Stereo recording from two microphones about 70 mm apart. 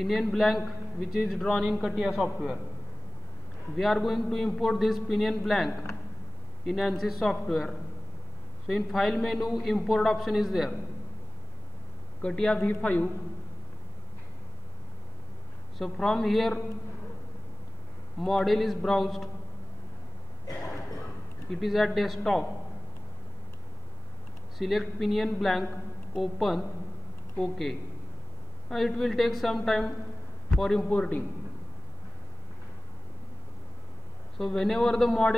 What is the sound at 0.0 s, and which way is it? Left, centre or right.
A man's voice, centre.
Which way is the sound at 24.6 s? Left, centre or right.
Centre.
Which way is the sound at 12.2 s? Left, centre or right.
Centre.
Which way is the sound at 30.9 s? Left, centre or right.
Left.